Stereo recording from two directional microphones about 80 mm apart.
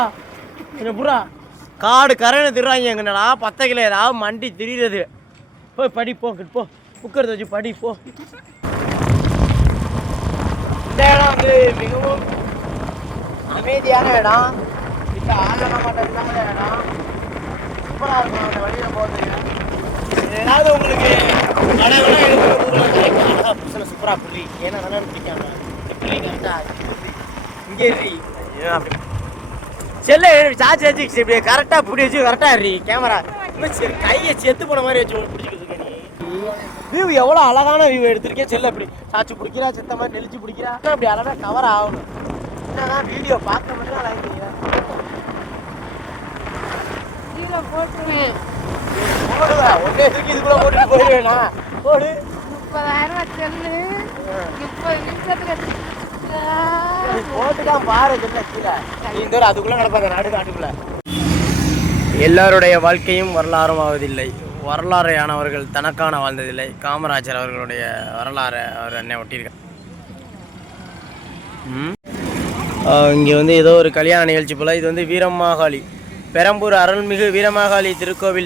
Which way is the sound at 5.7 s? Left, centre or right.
Centre.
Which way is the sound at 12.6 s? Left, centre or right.
Centre.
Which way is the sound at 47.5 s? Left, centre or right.
Left.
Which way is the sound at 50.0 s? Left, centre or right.
Left.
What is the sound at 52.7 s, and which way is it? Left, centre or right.
Speech, left.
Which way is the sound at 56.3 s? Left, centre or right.
Left.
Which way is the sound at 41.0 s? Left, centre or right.
Left.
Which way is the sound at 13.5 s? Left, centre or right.
Left.